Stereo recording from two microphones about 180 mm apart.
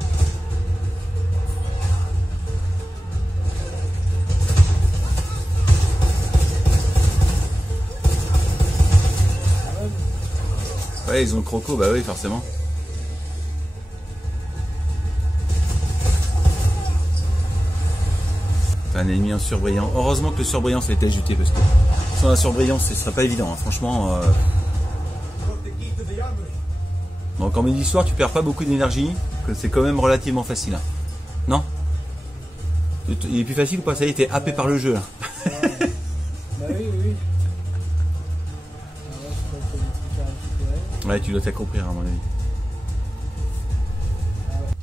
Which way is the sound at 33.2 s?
5° right (ahead or behind).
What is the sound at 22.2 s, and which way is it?
Speech, centre (ahead or behind).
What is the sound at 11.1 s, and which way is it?
Speech, centre (ahead or behind).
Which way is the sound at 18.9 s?
Centre (ahead or behind).